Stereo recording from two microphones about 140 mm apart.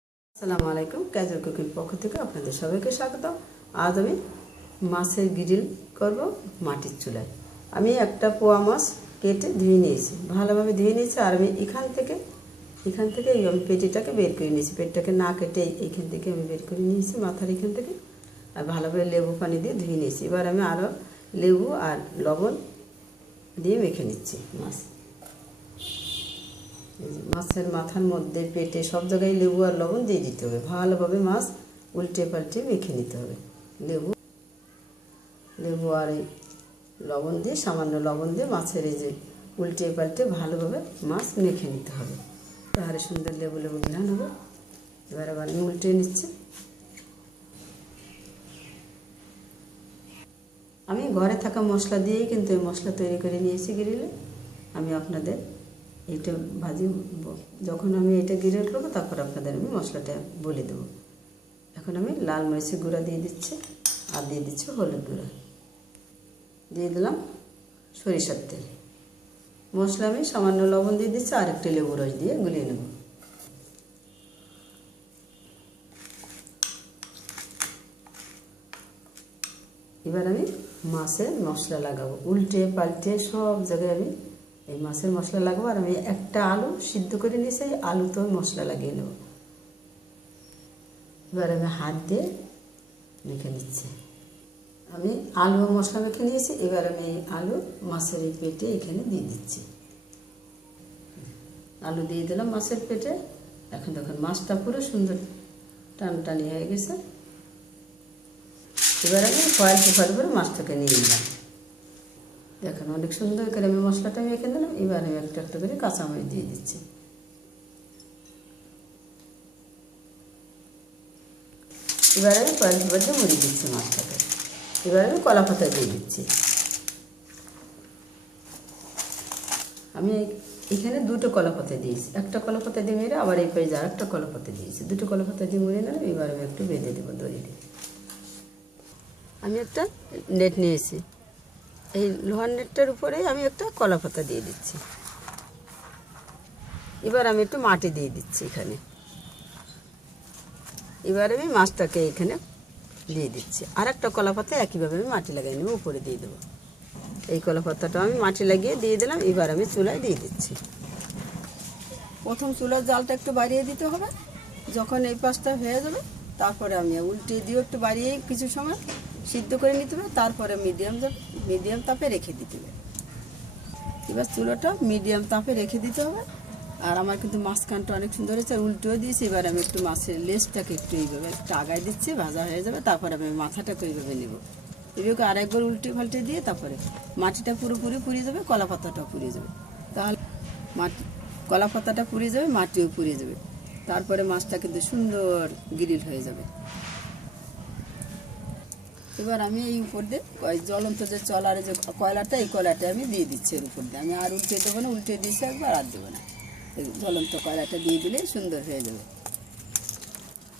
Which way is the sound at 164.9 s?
70° right (ahead or behind).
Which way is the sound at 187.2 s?
55° right (ahead or behind).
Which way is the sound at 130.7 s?
10° right (ahead or behind).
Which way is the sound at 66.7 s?
5° left (ahead or behind).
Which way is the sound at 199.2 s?
65° right (ahead or behind).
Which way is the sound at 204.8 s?
60° right (ahead or behind).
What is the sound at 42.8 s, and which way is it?
A woman's voice, 15° left (ahead or behind).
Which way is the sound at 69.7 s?
5° left (ahead or behind).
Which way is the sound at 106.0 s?
10° left (ahead or behind).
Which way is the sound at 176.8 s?
55° right (ahead or behind).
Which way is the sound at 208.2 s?
65° right (ahead or behind).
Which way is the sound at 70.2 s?
5° left (ahead or behind).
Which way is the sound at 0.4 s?
15° left (ahead or behind).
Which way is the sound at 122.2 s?
5° left (ahead or behind).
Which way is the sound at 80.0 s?
15° left (ahead or behind).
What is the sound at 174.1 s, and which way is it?
Speech, 55° right (ahead or behind).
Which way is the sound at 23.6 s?
10° left (ahead or behind).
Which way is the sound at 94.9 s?
20° left (ahead or behind).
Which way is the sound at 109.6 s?
15° left (ahead or behind).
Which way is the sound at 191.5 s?
60° right (ahead or behind).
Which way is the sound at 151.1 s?
5° left (ahead or behind).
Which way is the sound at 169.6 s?
60° right (ahead or behind).